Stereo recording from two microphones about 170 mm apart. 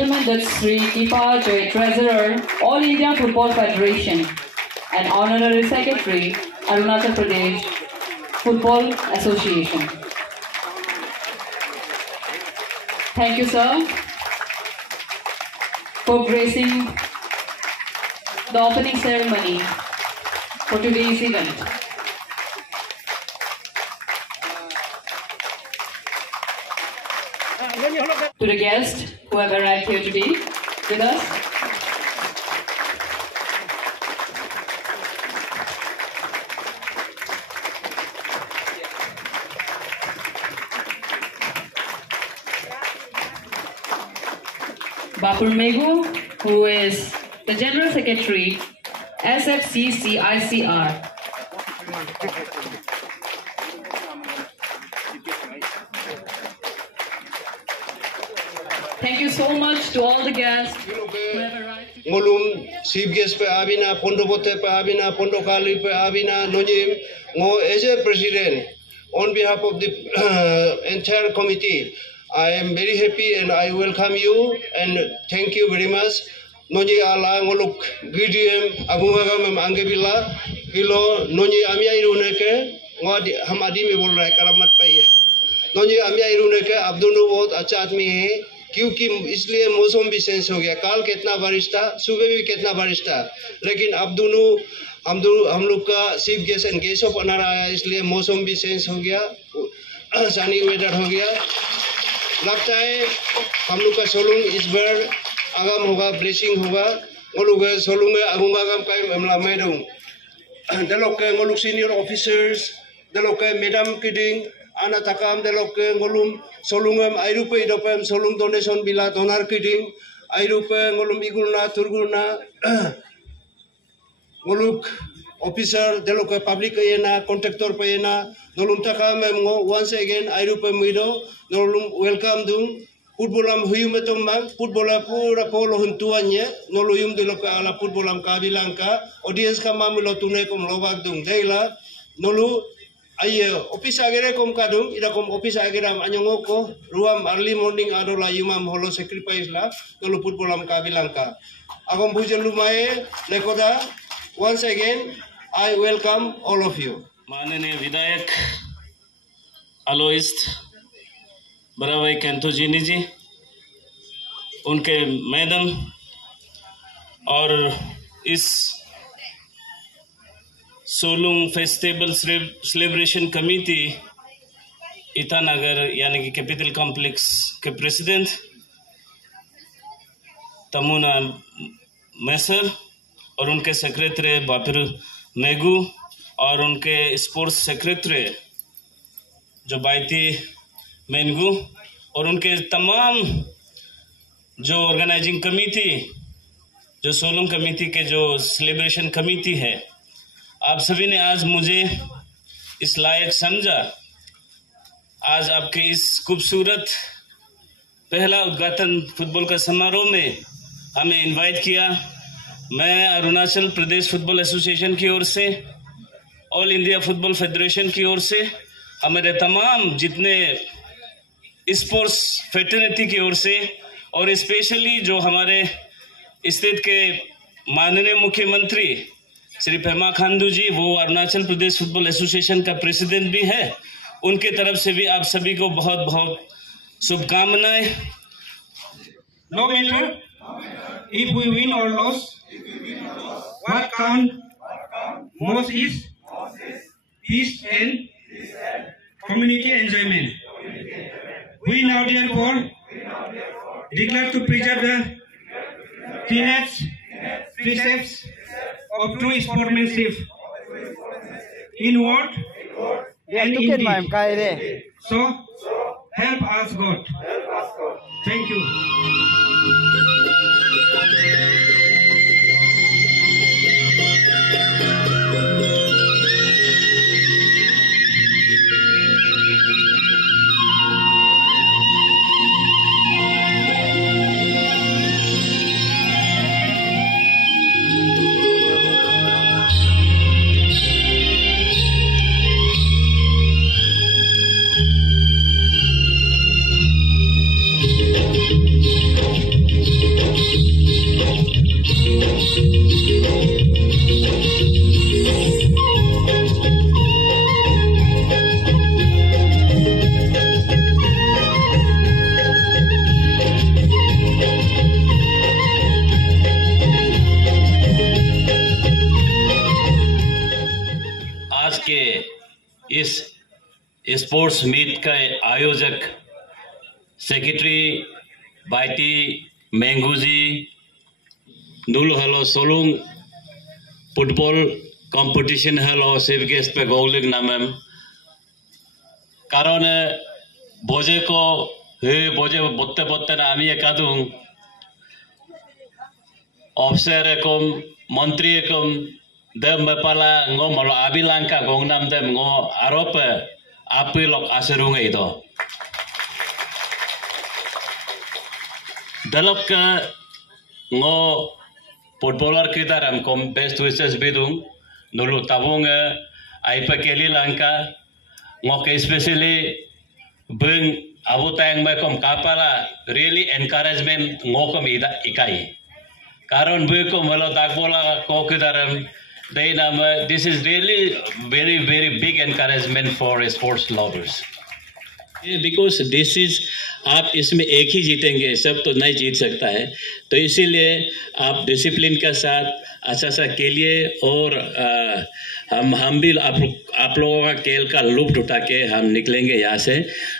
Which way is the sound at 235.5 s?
60° left (ahead or behind).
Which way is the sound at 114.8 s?
60° left (ahead or behind).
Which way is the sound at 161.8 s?
40° left (ahead or behind).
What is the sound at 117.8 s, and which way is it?
A man's voice, 60° left (ahead or behind).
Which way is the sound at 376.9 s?
80° left.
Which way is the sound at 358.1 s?
45° left (ahead or behind).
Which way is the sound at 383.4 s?
75° left (ahead or behind).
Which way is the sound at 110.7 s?
90° left.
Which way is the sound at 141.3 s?
50° left (ahead or behind).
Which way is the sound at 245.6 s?
45° left (ahead or behind).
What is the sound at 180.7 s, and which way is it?
A man's voice, 55° left (ahead or behind).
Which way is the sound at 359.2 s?
45° left (ahead or behind).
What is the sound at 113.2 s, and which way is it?
A man's voice, 70° left (ahead or behind).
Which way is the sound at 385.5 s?
50° left (ahead or behind).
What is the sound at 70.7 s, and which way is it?
A man's voice, 60° left (ahead or behind).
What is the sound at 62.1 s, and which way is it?
A man's voice, 65° left (ahead or behind).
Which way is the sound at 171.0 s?
50° left (ahead or behind).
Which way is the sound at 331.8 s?
60° left (ahead or behind).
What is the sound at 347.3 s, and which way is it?
A man's voice, 50° left (ahead or behind).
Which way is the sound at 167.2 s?
50° left (ahead or behind).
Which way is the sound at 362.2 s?
70° left (ahead or behind).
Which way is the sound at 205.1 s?
55° left (ahead or behind).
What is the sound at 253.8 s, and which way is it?
A man's voice, 20° left (ahead or behind).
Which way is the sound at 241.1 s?
35° right (ahead or behind).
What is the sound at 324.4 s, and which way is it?
A man's voice, 90° left.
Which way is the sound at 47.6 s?
55° right (ahead or behind).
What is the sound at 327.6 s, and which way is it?
A man's voice, 90° left.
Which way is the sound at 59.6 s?
60° right (ahead or behind).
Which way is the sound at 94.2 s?
60° left (ahead or behind).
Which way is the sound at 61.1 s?
60° left (ahead or behind).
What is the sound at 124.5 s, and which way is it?
A man's voice, 65° left (ahead or behind).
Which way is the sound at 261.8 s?
50° right (ahead or behind).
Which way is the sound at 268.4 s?
50° left (ahead or behind).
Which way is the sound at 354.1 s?
50° left (ahead or behind).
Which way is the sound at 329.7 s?
90° left.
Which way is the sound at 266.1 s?
65° right (ahead or behind).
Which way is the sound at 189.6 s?
55° left (ahead or behind).